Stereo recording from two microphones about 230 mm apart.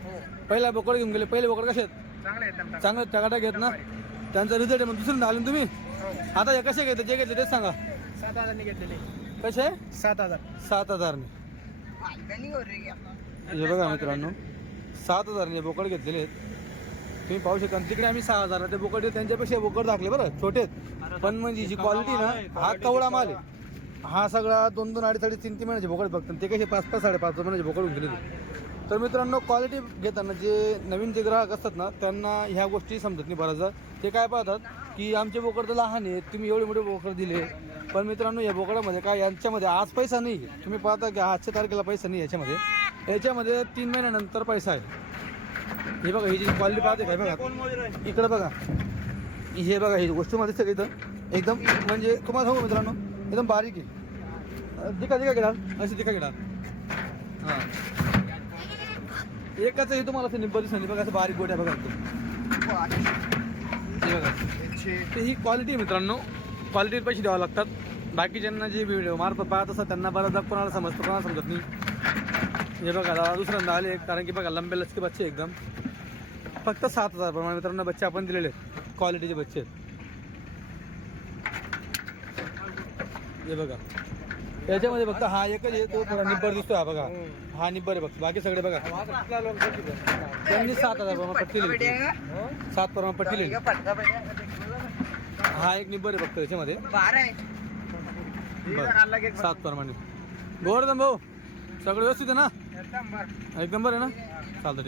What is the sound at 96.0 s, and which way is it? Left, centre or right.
Speech, centre.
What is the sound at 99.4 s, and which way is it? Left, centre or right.
Speech, centre.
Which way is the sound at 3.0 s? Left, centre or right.
Right.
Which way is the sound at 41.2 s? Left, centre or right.
Right.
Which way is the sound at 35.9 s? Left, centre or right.
Right.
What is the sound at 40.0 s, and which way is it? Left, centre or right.
Speech, centre.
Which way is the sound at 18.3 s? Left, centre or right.
Centre.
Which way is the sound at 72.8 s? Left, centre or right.
Centre.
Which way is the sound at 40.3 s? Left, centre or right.
Right.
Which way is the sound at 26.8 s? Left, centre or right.
Right.